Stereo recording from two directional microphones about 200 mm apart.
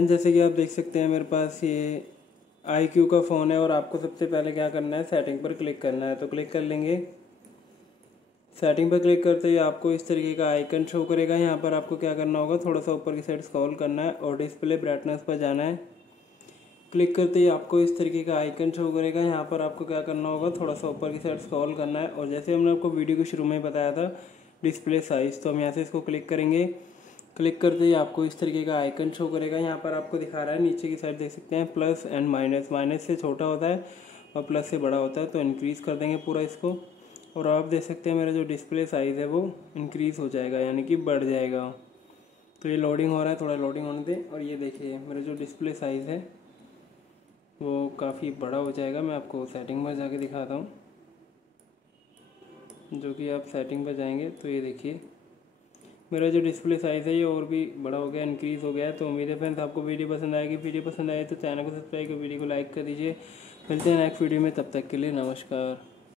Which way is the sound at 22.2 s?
35° left (ahead or behind).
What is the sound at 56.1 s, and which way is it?
A man's voice, 35° left (ahead or behind).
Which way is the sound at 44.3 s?
30° left (ahead or behind).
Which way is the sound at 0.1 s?
35° left (ahead or behind).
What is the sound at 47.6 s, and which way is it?
Speech, 30° left (ahead or behind).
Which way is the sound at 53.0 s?
30° left (ahead or behind).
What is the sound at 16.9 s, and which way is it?
Speech, 35° left (ahead or behind).